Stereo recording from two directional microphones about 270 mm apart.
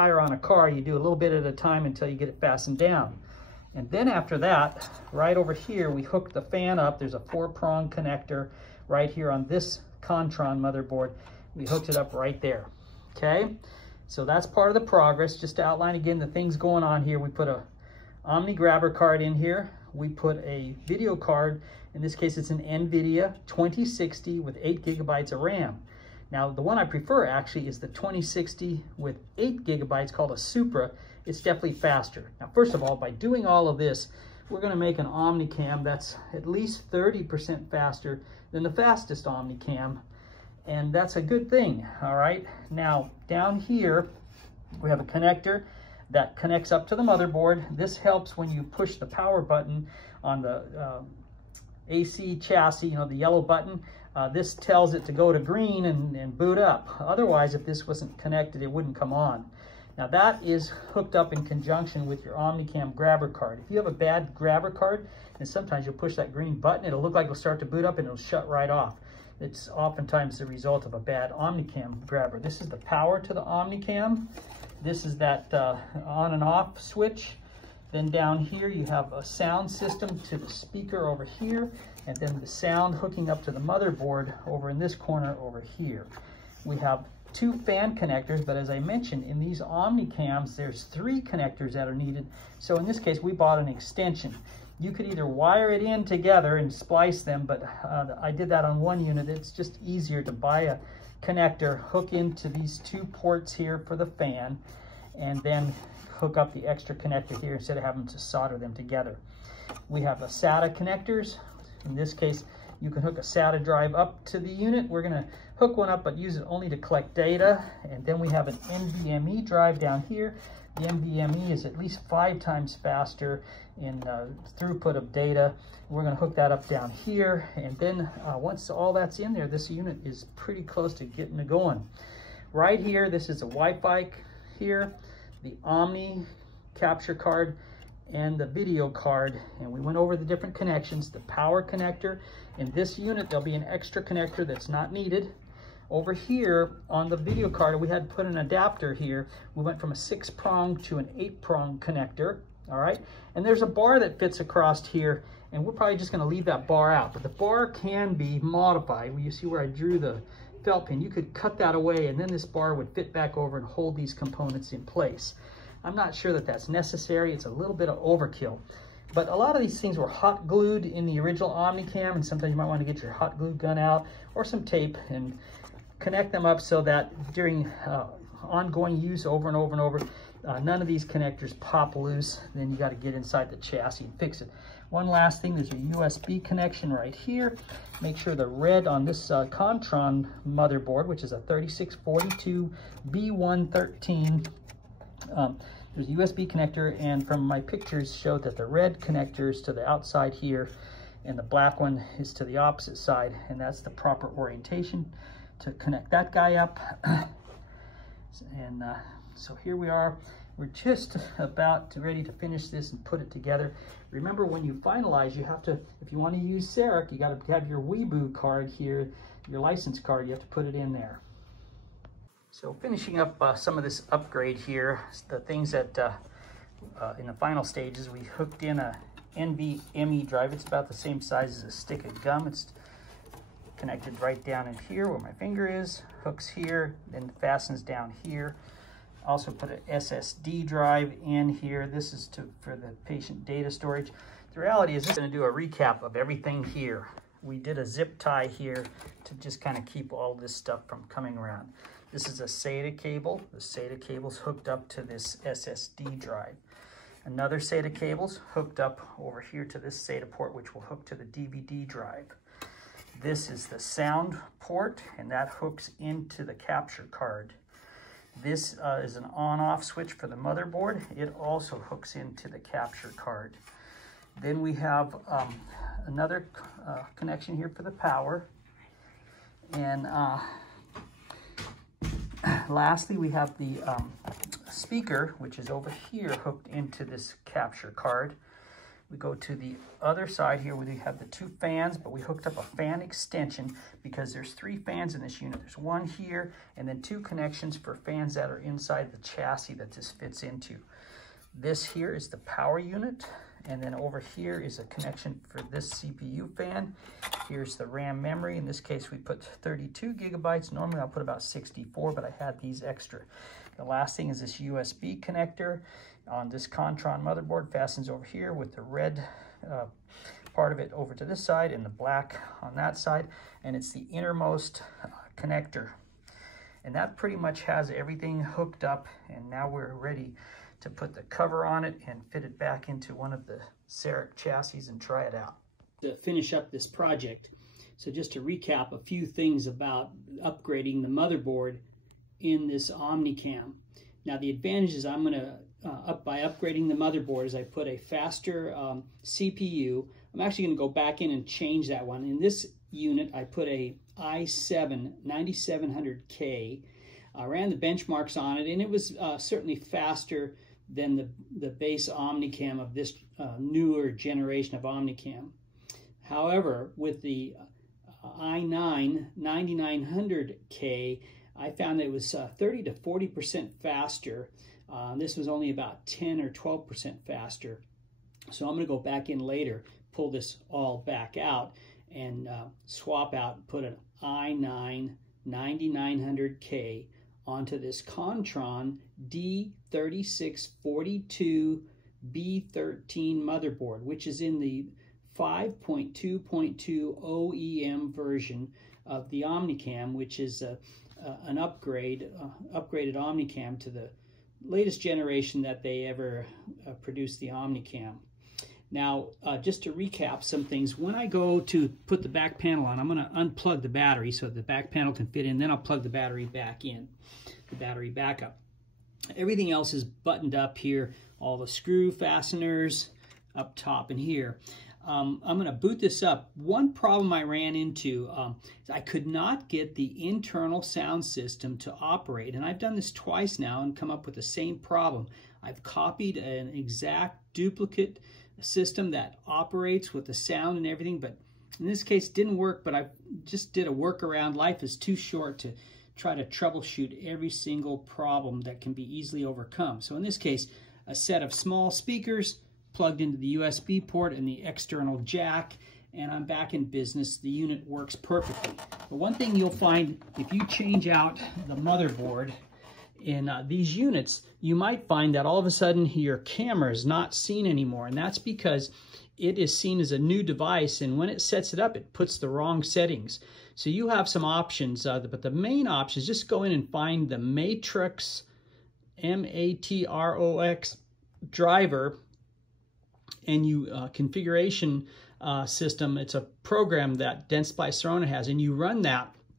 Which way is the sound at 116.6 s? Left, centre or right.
Centre.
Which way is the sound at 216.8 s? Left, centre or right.
Centre.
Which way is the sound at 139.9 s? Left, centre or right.
Centre.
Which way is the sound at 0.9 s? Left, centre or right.
Centre.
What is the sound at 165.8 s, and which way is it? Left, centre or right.
Speech, centre.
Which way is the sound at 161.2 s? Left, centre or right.
Centre.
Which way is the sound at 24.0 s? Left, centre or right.
Centre.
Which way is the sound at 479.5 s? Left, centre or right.
Centre.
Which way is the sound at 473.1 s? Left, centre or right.
Centre.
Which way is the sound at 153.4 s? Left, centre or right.
Centre.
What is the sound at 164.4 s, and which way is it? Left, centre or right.
Speech, centre.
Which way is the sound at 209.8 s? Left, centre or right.
Centre.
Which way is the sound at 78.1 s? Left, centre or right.
Centre.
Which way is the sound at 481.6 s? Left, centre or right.
Centre.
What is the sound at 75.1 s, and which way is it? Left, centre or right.
Speech, centre.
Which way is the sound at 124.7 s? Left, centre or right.
Centre.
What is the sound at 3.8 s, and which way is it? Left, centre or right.
Speech, centre.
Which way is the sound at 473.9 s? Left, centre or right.
Centre.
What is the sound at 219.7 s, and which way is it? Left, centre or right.
Speech, centre.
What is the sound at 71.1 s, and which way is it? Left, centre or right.
Speech, centre.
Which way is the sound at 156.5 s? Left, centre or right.
Centre.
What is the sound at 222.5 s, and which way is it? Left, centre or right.
Speech, centre.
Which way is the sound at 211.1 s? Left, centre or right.
Centre.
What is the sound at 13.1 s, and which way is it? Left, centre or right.
Speech, centre.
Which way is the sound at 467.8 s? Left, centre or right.
Centre.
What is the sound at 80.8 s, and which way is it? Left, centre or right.
Speech, centre.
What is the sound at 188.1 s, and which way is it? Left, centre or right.
Speech, centre.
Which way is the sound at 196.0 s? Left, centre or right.
Centre.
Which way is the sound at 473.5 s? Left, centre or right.
Centre.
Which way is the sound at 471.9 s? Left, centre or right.
Centre.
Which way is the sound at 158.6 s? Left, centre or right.
Centre.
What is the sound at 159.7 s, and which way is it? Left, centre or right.
Speech, centre.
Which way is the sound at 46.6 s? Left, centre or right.
Centre.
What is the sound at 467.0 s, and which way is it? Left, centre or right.
Speech, centre.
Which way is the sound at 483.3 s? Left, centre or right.
Centre.